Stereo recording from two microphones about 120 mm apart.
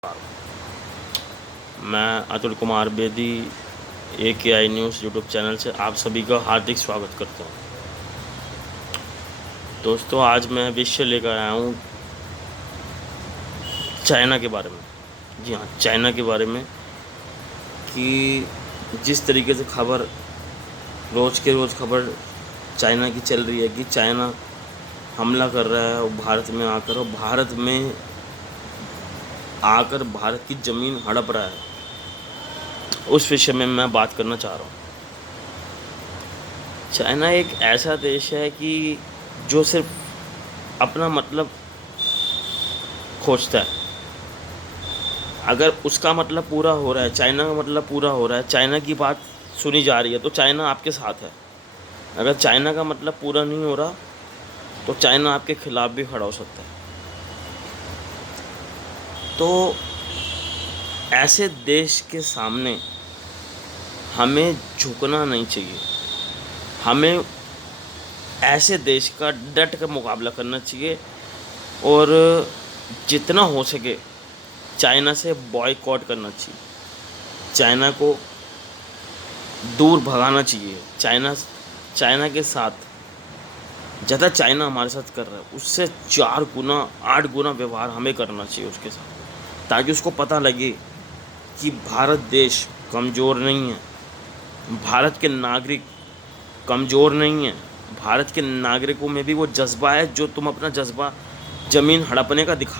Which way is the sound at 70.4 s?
15° right (ahead or behind).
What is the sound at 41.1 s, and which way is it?
Speech, 15° right (ahead or behind).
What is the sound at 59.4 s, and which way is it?
Speech, 20° right (ahead or behind).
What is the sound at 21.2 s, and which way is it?
A man's voice, 25° right (ahead or behind).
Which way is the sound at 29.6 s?
30° right (ahead or behind).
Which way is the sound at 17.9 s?
25° right (ahead or behind).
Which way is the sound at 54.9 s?
15° right (ahead or behind).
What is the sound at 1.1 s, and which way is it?
Tick-tock, 20° right (ahead or behind).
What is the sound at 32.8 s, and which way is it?
Speech, 10° right (ahead or behind).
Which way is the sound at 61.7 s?
15° right (ahead or behind).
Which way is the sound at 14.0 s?
10° right (ahead or behind).